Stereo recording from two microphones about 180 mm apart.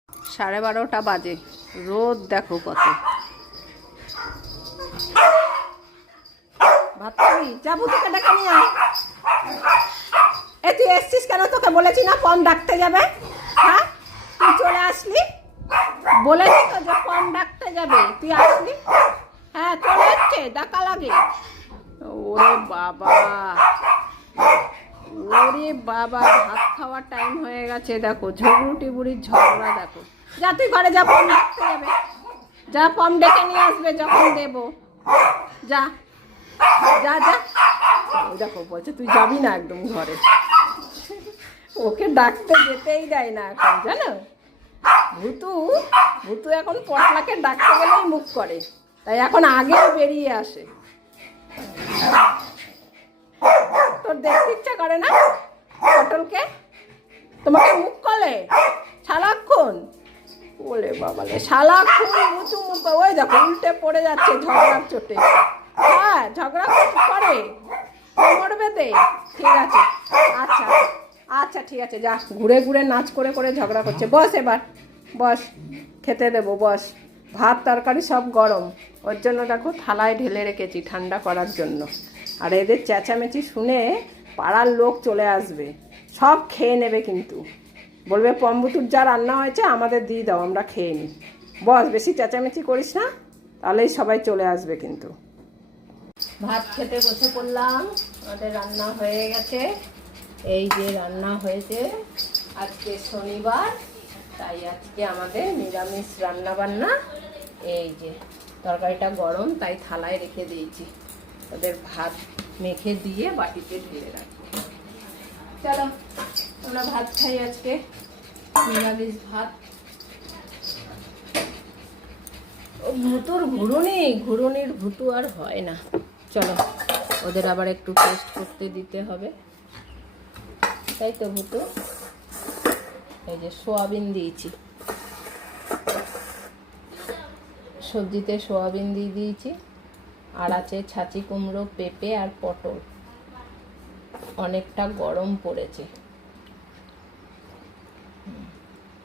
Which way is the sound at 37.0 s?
10° right (ahead or behind).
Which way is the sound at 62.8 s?
10° right (ahead or behind).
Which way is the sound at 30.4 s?
10° right (ahead or behind).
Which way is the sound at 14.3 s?
10° right (ahead or behind).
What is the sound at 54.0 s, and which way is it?
Speech, 10° right (ahead or behind).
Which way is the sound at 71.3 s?
20° right (ahead or behind).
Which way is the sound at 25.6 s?
Centre (ahead or behind).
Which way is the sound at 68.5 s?
10° right (ahead or behind).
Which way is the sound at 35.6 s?
5° right (ahead or behind).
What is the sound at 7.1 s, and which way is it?
Speech, 10° right (ahead or behind).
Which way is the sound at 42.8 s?
10° right (ahead or behind).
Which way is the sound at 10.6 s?
15° right (ahead or behind).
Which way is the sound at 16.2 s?
10° right (ahead or behind).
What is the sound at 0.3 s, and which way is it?
Speech, 5° left (ahead or behind).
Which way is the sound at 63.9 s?
10° right (ahead or behind).